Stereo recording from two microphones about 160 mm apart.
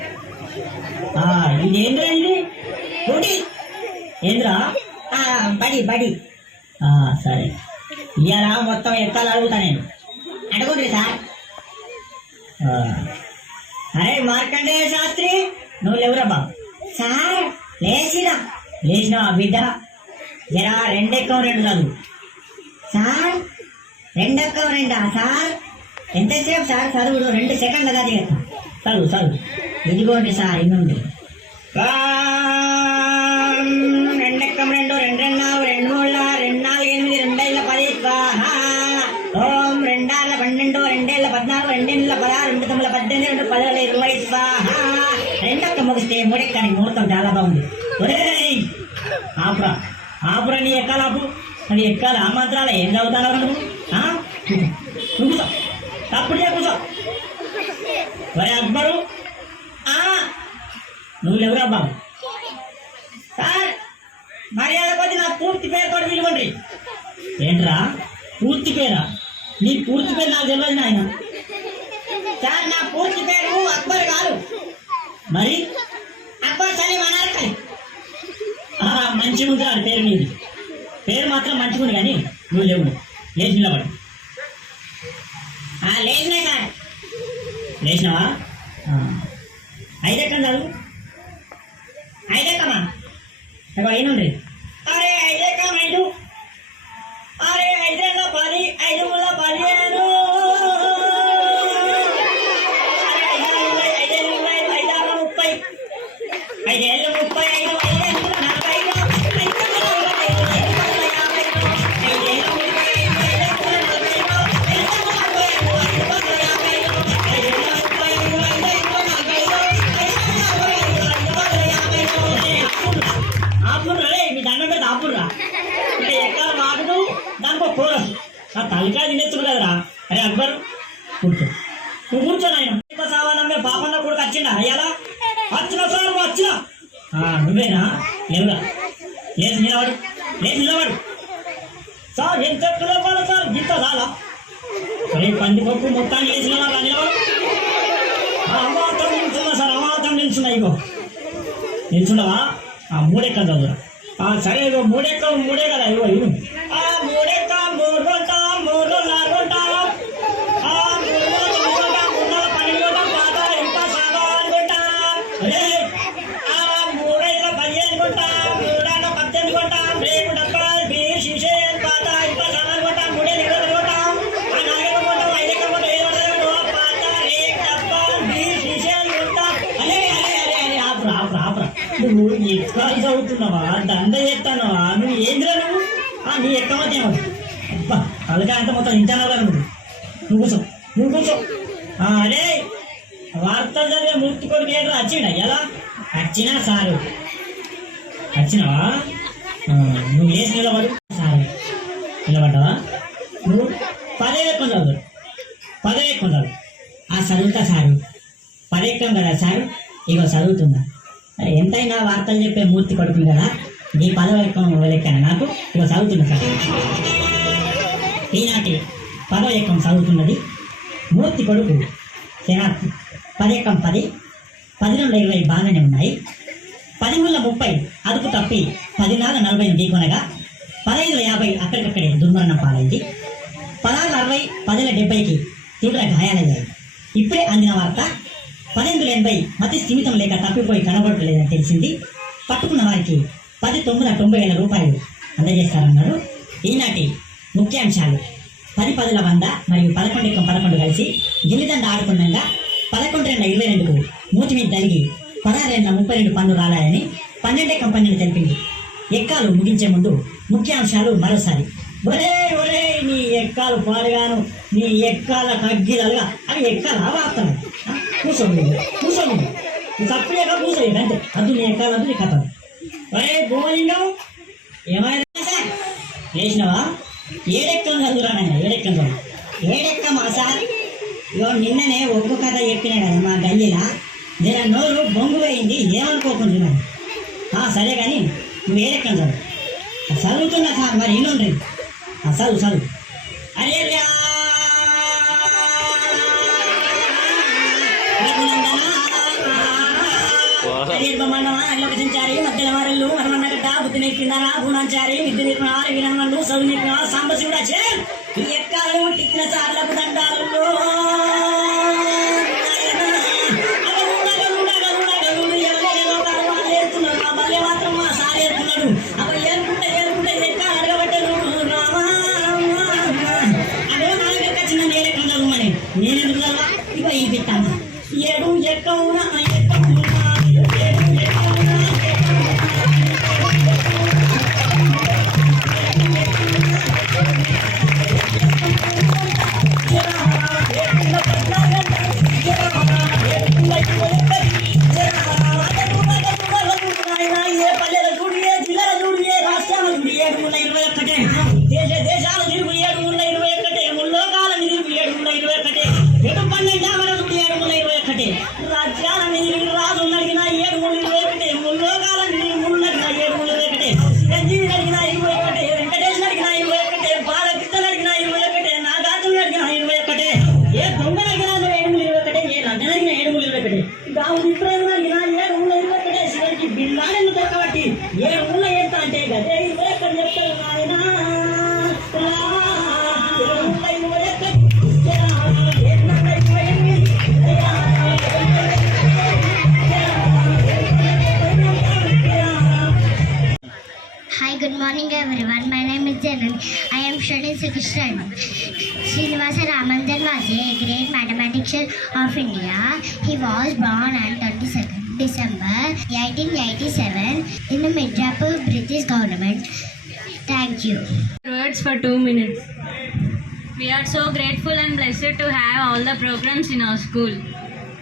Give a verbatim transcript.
ఇదేంద్రా ఇది కోటి ఏంద్రా బడి బడి సరే ఇవాళ మొత్తం ఎక్కాలు అడుగుతా నేను అడగండి సార్. అరే మార్కండేయ శాస్త్రి నువ్వు లేవురా బాబు. సార్ లేచిరా. లేచినావా బిడ్డ? జరా రెండెక్కం రెండు చదువు. సార్ రెండెక్కం రెండా సార్? ఎంతసేపు సార్ చదువుడు? రెండు సెకండ్లు కదా చదువు చదువు. ఇదిగోండి సార్ ఇన్నుండి. రెండెక్కం రెండు రెండు రెండు నాలుగు రెండు మూడు రెండు నాలుగు ఎనిమిది రెండేళ్ళ పది ఓం రెండాళ్ళ పన్నెండు రెండేళ్ళ పద్నాలుగు రెండేళ్ళ పదహారు రెండు తొమ్మిది పద్దెనిమిది రెండు పదివేల ఇరవై స్వాహ. రెండొక్క ముగిస్తే మూడెక్కని ముహూర్తం చాలా బాగుంది. ఆపురా ఆపురా నీ ఎక్కాల ఆపు. అది ఎక్కాల ఆ మంత్రాల ఏం చదువుతావు నువ్వు? కూర్చో తప్పుడు కూర్చో. ఒరే అక్బరు నువ్వు లేవురా బాబు. సార్ మర్యాద కొద్ది నా పూర్తి పేరు కూడా పిలువండి. ఏంట్రా పూర్తి పేరా? నీ పూర్తి పేరు నాకు తెలియదు నాయన. సార్ నా పూర్తి పేరు అక్బర్ కాదు. మరి అక్బర్ సలీం అనార్కలి. మంచిగా ఉంది అది పేరు. నీది పేరు మాత్రం మంచిగా ఉంది కానీ నువ్వు లేవు. లేచి నిలబడి. లేచినా సార్. లేచినావా? ఐదెక్కం చదువు. ఐదెక్కమా? అయినండి. అరే ఐదెక్కం ఐదు. అరే ఐదేళ్ళ పది ఐదు మూల పదిహేను ఐదేళ్ళు ఐదారు ముప్పై ఐదేళ్ళు ముప్పై ఐదు ఐదేళ్ళు నలభై ఐదు మీ దండం పెద్ద ఆపుర్రా. ఎక్కడ వాడు దానికి ఒక కూర ఆ తలకాయ తినేస్తుంది కదరా. అరే అక్బర్ కూర్చో. నువ్వు కూర్చోను. ఆయన సావానమ్మే పాపన్న కూడా వచ్చిండా? అయ్యాలా వచ్చిన సార్ వచ్చినా నువ్వేనా? లేవురా. లేచి నిలబడు. లేచి నిలబడు. సార్ ఎంత పిలవాలి సార్? గింత చాలా అరే పందిపప్పు మొత్తాన్ని వేసిన నిలబడు. అమాతం నిల్చున్నా సార్. అమాతం నిల్చున్నా. ఇగో నిల్చున్నావా? ఆ మూడెక్క చదువురా. సరే ఇగో మూడెక్క మూడే కదా. ఇగో ఇవి మూడెక్క మూడు కొంటా మూడు నాలుగు కొంటా మూడు పన్నెండు కొంటా పాత ఇంత సాబాన్ కొంటా మూడైదు పదిహేను కొంటా మూడాళ్ళ పద్దెనిమిది కొంటా రేపు డబ్బాలు బీర్ శిషేన్ పాత ఇంత సాబాన్ కొంటా మూడే ఇరవై కొంటా నాలుగు కొంటా ఐదెక్క కొంటా ఏడు పాత రేపు డబ్బాలు బీర్ శిషేన్ కొంటా. అరే అరే అరే అరే ఆపురా ఆపురా ఆపురా. నువ్వు ఎక్కాలు చదువుతున్నావా? దండ చేస్తానవా? నువ్వు ఏంద్రా నువ్వు? నీ ఎక్కమతే అబ్బా తలకాయ అంతా మొత్తం ఇంటాను కదా. నువ్వు నువ్వు కూర్చో. నువ్వు కూర్చో. అదే వార్తలు చదివే మూర్తి కొడుకు ఏంట్రా వచ్చిండా? ఎలా వచ్చినా సారు? వచ్చినావా? నువ్వు వేసి నిలబడు. సారు నిలబడ్డావా? నువ్వు పదే ఎక్కువ చదువు. పదే ఎక్కువ చదువు. ఆ చదువుతా సారు. పదెక్కం కదా సారు. ఇగో చదువుతుందా? అరే ఎంతైనా వార్తలు చెప్పే మూర్తి కొడుకులు కదా. నీ పదవ ఎక్కం లెక్కన నాకు ఇక చదువుతున్నా సార్. ఈనాటి పదవ ఎక్కం చదువుతున్నది మూర్తి కొడుకు శనార్థి. పది ఎక్కం పది పది రెండు ఇరవై బాగానే ఉన్నాయి. పది ముళ్ళ ముప్పై అదుపు తప్పి పదిన్నర నలభై ఢీకొనగా పదహైదుల యాభై అక్కడికక్కడే దుర్మరణం పాలైంది. పదహారు అరవై పదిల డెబ్బైకి తీవ్ర గాయాలయ్యాయి. ఇప్పుడే అందిన వార్త పన్నెండుల ఎనభై మతి స్థిమితం లేక తప్పిపోయి కనబడలేదని తెలిసింది. పట్టుకున్న వారికి పది తొమ్మిది తొంభై వేల రూపాయలు అందజేస్తారన్నారు. ఈనాటి ముఖ్యాంశాలు: పది పదుల వంద మరియు పదకొండు ఎక్కం పదకొండు కలిసి గిల్లిదండ ఆడుకుండగా పదకొండు రెండుల ఇరవై రెండుకు మూతి మీద తలిగి పదహారు రెండుల ముప్పై రెండు పన్ను రాలాయని పన్నెండు ఎక్కం పన్నెండు తెలిపింది. ఎక్కాలు ముగించే ముందు ముఖ్యాంశాలు మరోసారి. ఒరే ఒరే నీ ఎక్కాలు పాడుగాను, నీ ఎక్కాల కగ్గిలలుగా అవి ఎక్కాల వార్తలు. కూర్చోండి కూర్చోండి సప్పుడేగా కూర్చోండి అంతే. అది నీ ఎక్కాలంటే నీ కథ. ఒరే భూమలింగం ఏమైనా సార్ లేచినవా? ఏడెక్కం చదువురానయ్యా, ఏడెక్కం చదువు. ఏడెక్కమా సార్? ఇగో నిన్ననే ఒక్క కథ చెప్పినా కదా మా గల్లీలా. నేను నోరు బొంగు పోయింది, ఏమనుకోకుంటున్నాను. సరే కానీ నువ్వు ఏడెక్కం చదువు. చదువుతున్నా సార్, మరి ఇన్నుండ్రి చదువు చదువు. అరే ఆలోచించారి మధ్యల వారళ్ళు మనమన్నగడ్డ బుద్ధి నేర్పిందారా గుణాచారి విద్య నేర్పిన వినమల్లు చదువు నేర్పిన సాంబశివుడు వచ్చే ఈ ఎక్కాలు టిక్కిన సార్లకు దండాలు. మళ్ళీ మాత్రం మా సార్ ఏరుకున్నాడు. అవ ఏరుకుంటే ఏరుకుంటే ఎక్కాలు అడగబట్టారు. అదే నాగక్క చిన్న నేలెక్క చదువుమని నేనెందుకు చదవా? ఇక ఈ పెట్టాను ఏడు ఎక్కవునా బిల్లాడెన్ను దొరకబట్టి ఏడు ఊళ్ళ ఎంత అంటే గదే ఇరవై ఎక్కడ చెప్తారు ఆయన. Hi, good morning everyone. My name is Janan. I am studying sixth standard. Srinivasa Ramandan was a great mathematician of India. He was born on twenty-second December eighteen eighty-seven in the Mirzapur, British government. Thank you. Words for two minutes. We are so grateful and blessed to have all the programs in our school.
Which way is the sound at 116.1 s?
45° right (ahead or behind).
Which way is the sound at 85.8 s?
45° right (ahead or behind).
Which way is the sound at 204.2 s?
50° right (ahead or behind).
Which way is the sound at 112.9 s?
45° right (ahead or behind).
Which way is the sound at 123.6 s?
40° right (ahead or behind).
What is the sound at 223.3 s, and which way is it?
A man's voice, 40° right (ahead or behind).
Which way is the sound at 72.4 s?
40° right (ahead or behind).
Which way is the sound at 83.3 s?
40° right (ahead or behind).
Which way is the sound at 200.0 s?
55° right (ahead or behind).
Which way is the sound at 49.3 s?
45° right (ahead or behind).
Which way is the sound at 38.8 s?
45° right (ahead or behind).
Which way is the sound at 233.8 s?
40° right (ahead or behind).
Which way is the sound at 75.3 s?
40° right (ahead or behind).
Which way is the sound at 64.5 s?
45° right (ahead or behind).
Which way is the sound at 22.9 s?
45° right (ahead or behind).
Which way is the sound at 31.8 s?
45° right (ahead or behind).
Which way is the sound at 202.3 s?
45° right (ahead or behind).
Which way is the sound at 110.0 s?
40° right (ahead or behind).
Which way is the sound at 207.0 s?
50° right (ahead or behind).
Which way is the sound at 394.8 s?
55° right (ahead or behind).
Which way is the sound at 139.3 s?
45° right (ahead or behind).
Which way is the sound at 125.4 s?
65° right (ahead or behind).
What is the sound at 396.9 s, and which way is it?
A woman's voice, 50° right (ahead or behind).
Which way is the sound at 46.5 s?
45° right (ahead or behind).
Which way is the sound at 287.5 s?
50° right (ahead or behind).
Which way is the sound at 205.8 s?
50° right (ahead or behind).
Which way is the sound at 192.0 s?
55° right (ahead or behind).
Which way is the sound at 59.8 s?
45° right (ahead or behind).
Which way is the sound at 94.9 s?
50° right (ahead or behind).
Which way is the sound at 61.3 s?
45° right (ahead or behind).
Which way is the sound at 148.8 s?
50° right (ahead or behind).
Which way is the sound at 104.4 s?
50° right (ahead or behind).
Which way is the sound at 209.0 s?
50° right (ahead or behind).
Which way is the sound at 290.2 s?
50° right (ahead or behind).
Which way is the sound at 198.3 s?
55° right (ahead or behind).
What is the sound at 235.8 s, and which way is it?
A woman's voice, 45° right (ahead or behind).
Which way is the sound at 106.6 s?
50° right (ahead or behind).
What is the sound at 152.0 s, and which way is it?
A man's voice, 45° right (ahead or behind).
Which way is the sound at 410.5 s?
40° right (ahead or behind).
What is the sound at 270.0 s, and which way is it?
A man's voice, 50° right (ahead or behind).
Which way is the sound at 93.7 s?
50° right (ahead or behind).